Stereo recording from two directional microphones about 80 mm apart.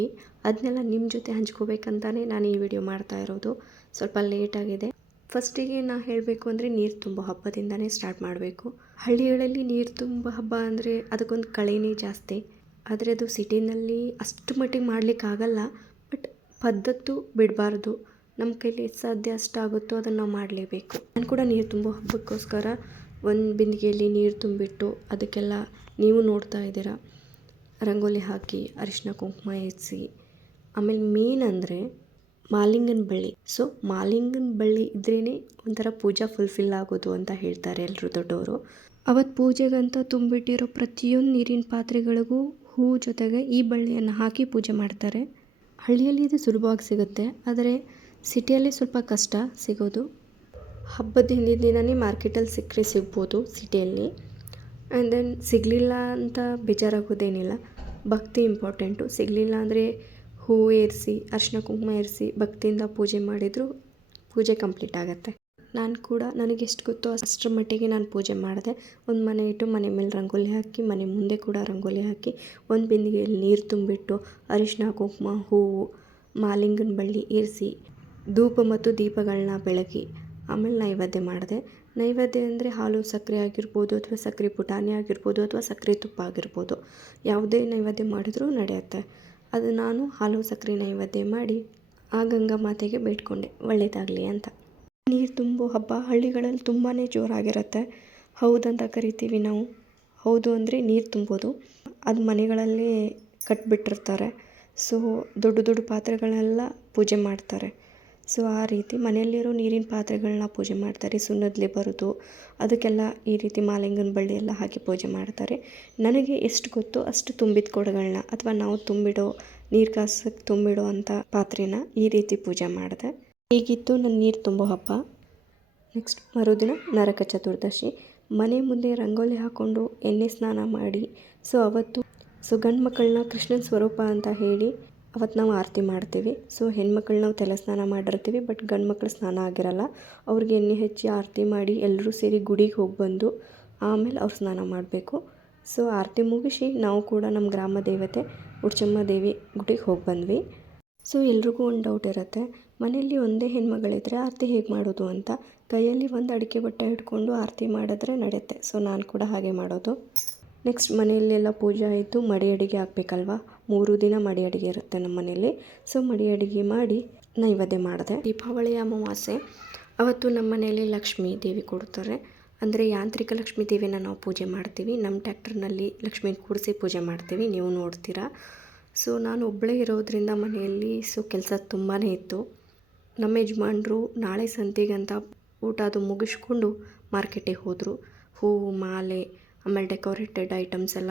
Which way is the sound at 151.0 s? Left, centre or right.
Right.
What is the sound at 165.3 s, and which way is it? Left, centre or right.
A woman's voice, right.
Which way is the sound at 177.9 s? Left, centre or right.
Right.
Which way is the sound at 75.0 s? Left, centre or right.
Centre.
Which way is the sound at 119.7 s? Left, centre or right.
Right.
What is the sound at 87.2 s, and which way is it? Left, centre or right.
A woman's voice, right.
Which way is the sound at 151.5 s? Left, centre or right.
Right.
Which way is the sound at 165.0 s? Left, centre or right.
Centre.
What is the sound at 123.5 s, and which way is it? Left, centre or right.
Speech, right.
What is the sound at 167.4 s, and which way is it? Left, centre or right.
Speech, right.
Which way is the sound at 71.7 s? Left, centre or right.
Right.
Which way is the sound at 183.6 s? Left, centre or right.
Right.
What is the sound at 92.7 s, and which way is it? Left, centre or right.
A woman's voice, right.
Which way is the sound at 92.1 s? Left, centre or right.
Right.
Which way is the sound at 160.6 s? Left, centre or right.
Right.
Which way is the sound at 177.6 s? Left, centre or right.
Centre.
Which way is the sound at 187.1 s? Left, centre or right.
Right.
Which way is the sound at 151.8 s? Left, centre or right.
Right.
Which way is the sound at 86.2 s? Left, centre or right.
Right.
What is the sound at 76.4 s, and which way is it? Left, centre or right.
A woman's voice, right.